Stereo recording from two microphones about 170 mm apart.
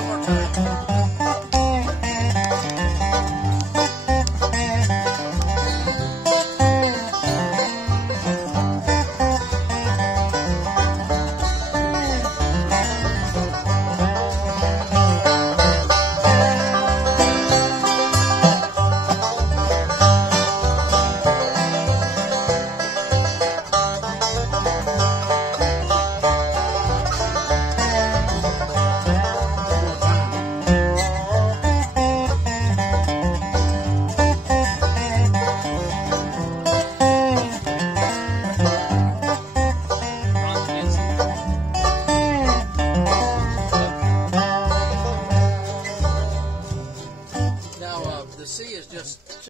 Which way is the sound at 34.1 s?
5° right (ahead or behind).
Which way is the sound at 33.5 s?
15° right (ahead or behind).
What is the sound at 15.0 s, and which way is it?
Music, 20° right (ahead or behind).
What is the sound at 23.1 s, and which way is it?
Music, 20° right (ahead or behind).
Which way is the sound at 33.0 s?
5° right (ahead or behind).